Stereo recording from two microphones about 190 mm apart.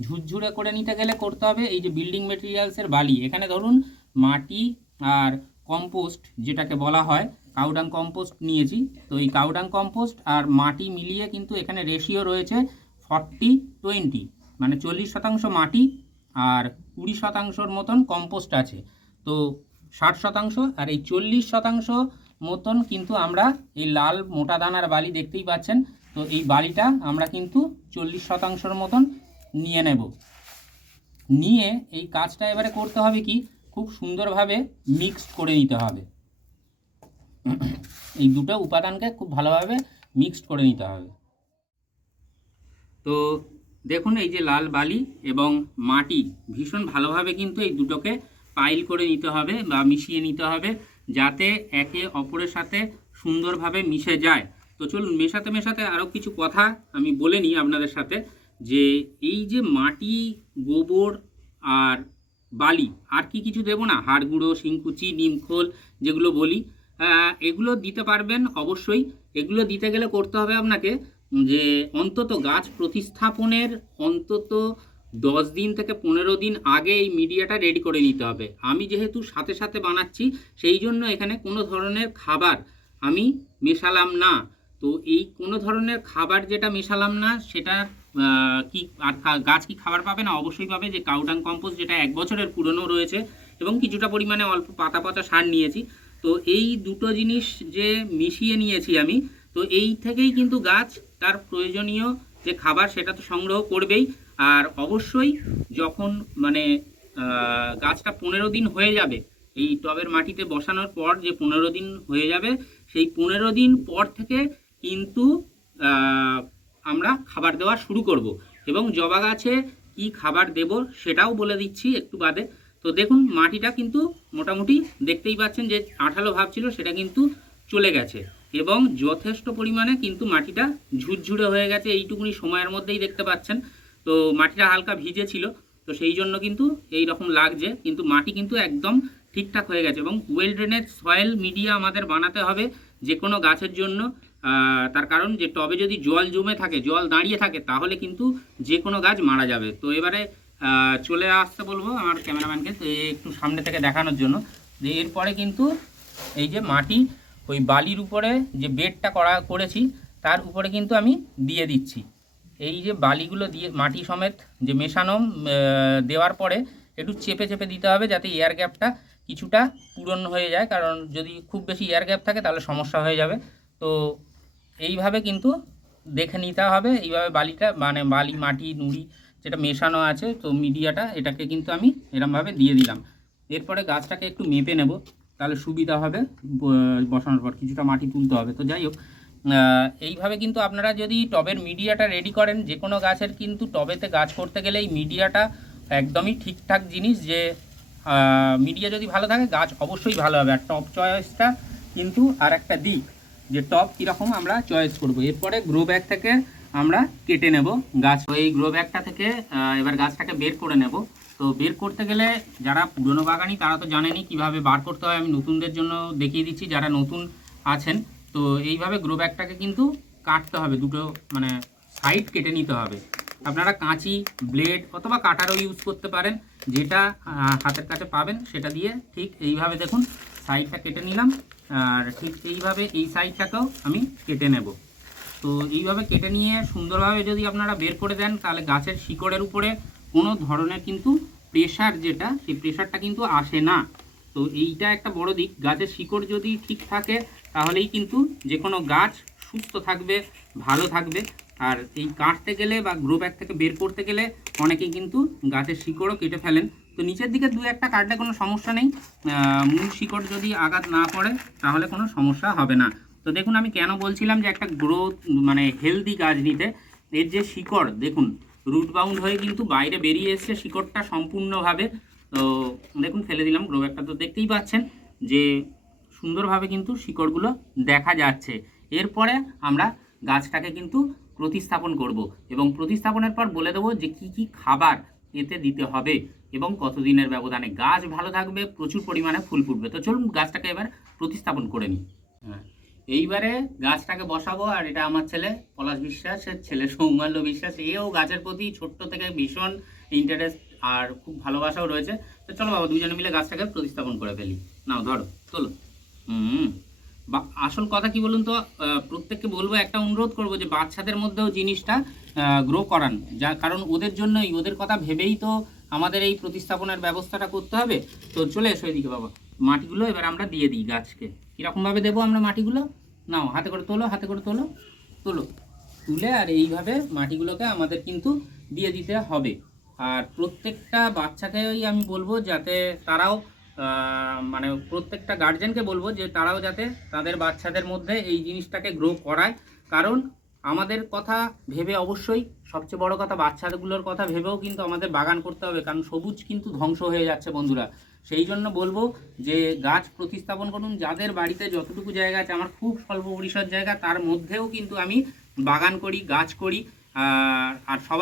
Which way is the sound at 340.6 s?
10° right (ahead or behind).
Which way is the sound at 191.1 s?
Centre (ahead or behind).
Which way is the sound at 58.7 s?
Centre (ahead or behind).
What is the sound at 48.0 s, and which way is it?
Speech, 5° left (ahead or behind).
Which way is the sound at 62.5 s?
5° left (ahead or behind).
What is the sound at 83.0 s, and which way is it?
A man's voice, 5° left (ahead or behind).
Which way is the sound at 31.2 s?
20° right (ahead or behind).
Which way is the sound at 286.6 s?
5° right (ahead or behind).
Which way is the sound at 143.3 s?
Centre (ahead or behind).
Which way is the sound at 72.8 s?
5° left (ahead or behind).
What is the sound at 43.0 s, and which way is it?
A man's voice, 5° right (ahead or behind).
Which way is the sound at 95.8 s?
Centre (ahead or behind).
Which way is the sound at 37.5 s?
25° right (ahead or behind).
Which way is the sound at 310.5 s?
5° left (ahead or behind).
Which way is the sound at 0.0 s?
25° right (ahead or behind).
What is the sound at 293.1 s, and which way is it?
A man's voice, 10° left (ahead or behind).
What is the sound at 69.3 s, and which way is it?
Speech, centre (ahead or behind).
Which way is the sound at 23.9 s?
20° right (ahead or behind).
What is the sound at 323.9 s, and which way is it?
Speech, 5° right (ahead or behind).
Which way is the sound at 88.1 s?
5° right (ahead or behind).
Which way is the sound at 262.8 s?
5° right (ahead or behind).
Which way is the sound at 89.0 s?
Centre (ahead or behind).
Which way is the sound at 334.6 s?
10° right (ahead or behind).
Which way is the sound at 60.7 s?
Centre (ahead or behind).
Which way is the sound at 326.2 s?
20° right (ahead or behind).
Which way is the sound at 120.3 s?
5° left (ahead or behind).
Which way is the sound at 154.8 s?
Centre (ahead or behind).